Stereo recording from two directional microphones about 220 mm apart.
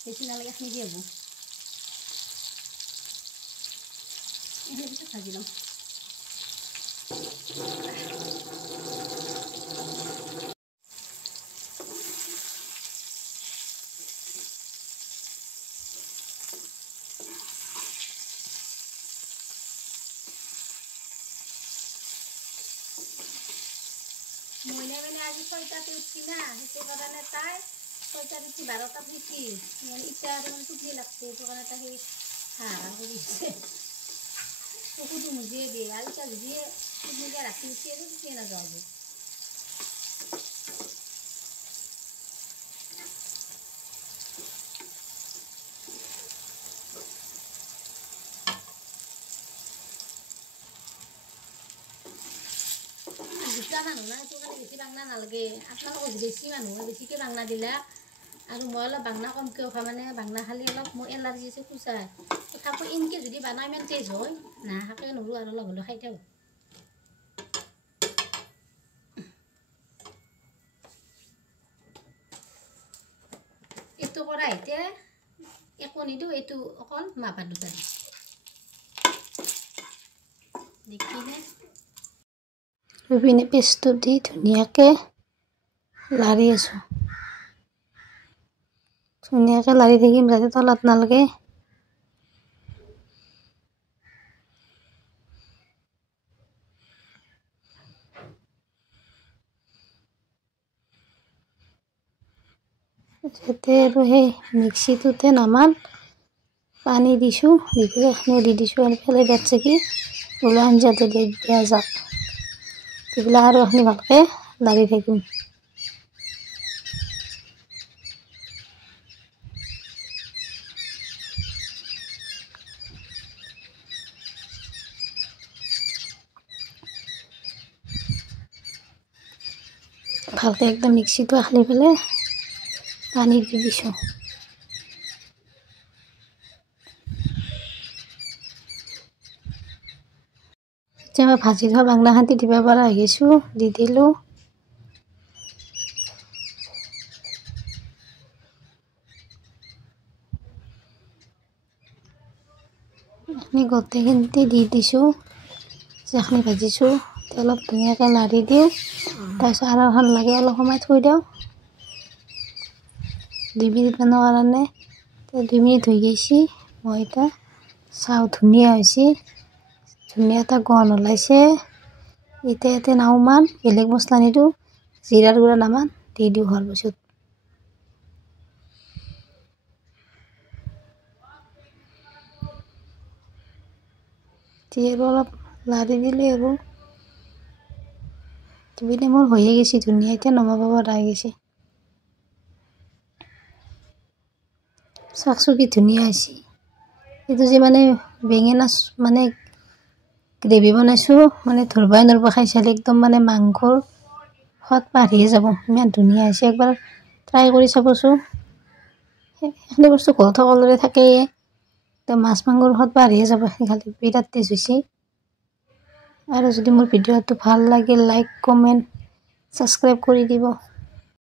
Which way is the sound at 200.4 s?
15° right (ahead or behind).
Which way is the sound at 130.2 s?
20° right (ahead or behind).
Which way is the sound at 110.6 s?
20° right (ahead or behind).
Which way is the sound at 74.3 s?
40° right (ahead or behind).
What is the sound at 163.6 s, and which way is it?
Speech, 20° right (ahead or behind).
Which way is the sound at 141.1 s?
20° right (ahead or behind).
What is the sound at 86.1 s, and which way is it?
Speech, 20° right (ahead or behind).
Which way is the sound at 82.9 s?
20° right (ahead or behind).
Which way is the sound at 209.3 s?
20° right (ahead or behind).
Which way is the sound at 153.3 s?
20° right (ahead or behind).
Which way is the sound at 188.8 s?
20° right (ahead or behind).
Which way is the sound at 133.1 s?
20° right (ahead or behind).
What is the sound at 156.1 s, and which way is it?
Speech, 20° right (ahead or behind).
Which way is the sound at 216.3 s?
20° right (ahead or behind).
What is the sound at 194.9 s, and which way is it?
A woman's voice, 15° right (ahead or behind).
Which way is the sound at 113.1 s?
20° right (ahead or behind).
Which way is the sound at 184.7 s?
20° right (ahead or behind).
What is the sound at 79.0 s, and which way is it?
Stir, 5° left (ahead or behind).